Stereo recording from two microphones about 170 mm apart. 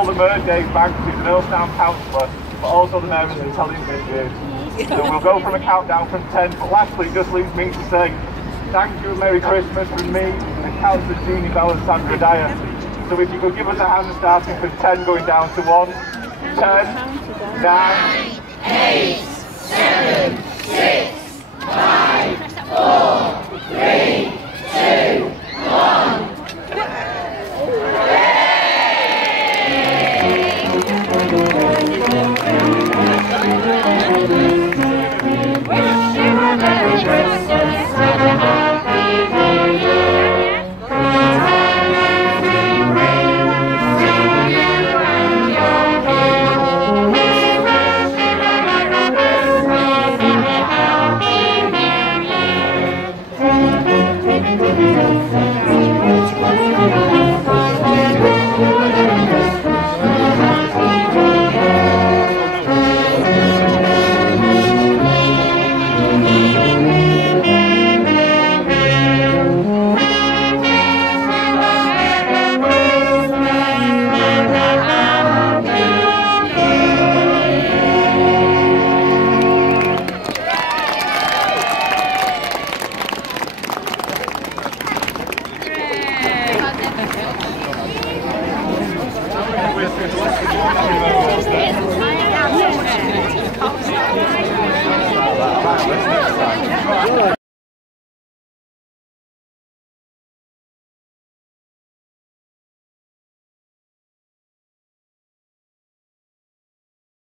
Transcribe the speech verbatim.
The bird gave back to the Millstown councillor, but also the mayor is intelligent. So we'll go from a countdown from ten, but lastly it just leaves me to say thank you and Merry Christmas from me and Councillor Jeannie Bell and Sandra Dyer. So if you could give us a hand starting from ten going down to one. ten, nine, eight, seven, six, five, four, three, two, one.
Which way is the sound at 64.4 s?
20° left (ahead or behind).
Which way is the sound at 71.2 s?
20° left (ahead or behind).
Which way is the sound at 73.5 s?
5° left (ahead or behind).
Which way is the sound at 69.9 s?
50° left (ahead or behind).